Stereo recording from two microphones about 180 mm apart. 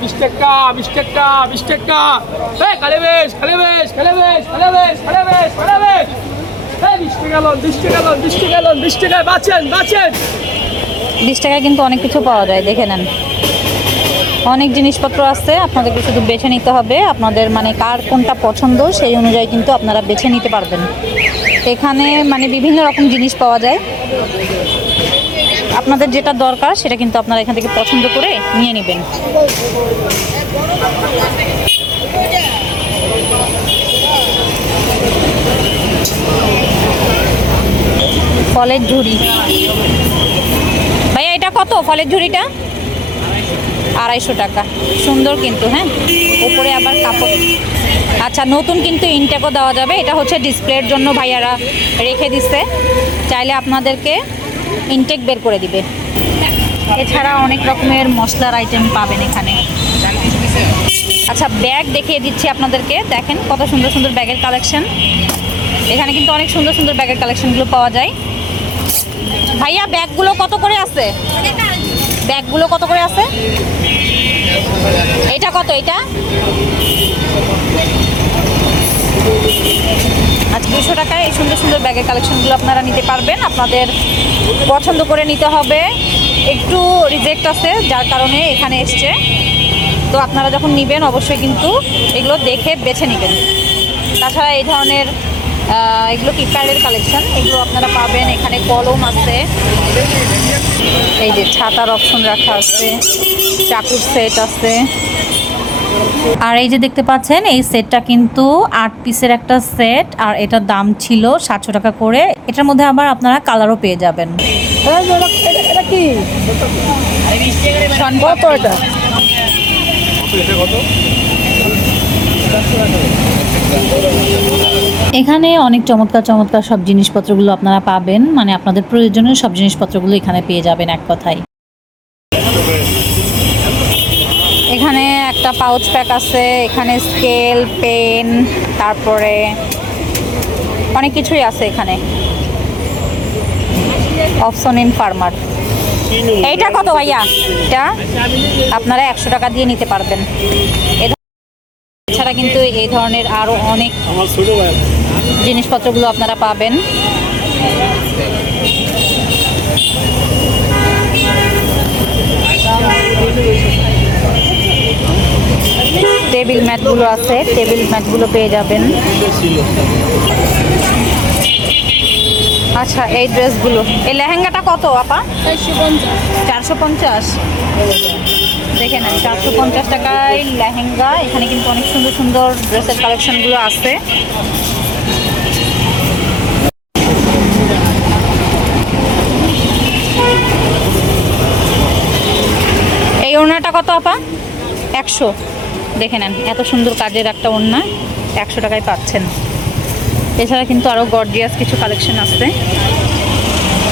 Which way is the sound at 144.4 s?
Centre (ahead or behind).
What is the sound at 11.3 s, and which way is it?
Speech, 10° right (ahead or behind).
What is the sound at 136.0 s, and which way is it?
Speech, 5° right (ahead or behind).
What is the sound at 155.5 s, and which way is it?
Speech, centre (ahead or behind).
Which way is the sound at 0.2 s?
15° right (ahead or behind).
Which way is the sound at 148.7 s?
5° right (ahead or behind).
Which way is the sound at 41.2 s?
Centre (ahead or behind).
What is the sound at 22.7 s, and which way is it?
Speech, 10° right (ahead or behind).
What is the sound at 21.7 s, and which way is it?
Speech, 15° right (ahead or behind).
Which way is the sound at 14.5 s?
10° right (ahead or behind).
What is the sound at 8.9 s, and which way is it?
A man's voice, centre (ahead or behind).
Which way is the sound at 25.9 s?
10° right (ahead or behind).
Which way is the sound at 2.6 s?
15° right (ahead or behind).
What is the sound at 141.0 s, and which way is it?
Speech, 5° right (ahead or behind).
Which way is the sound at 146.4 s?
5° right (ahead or behind).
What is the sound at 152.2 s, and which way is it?
Speech, 15° right (ahead or behind).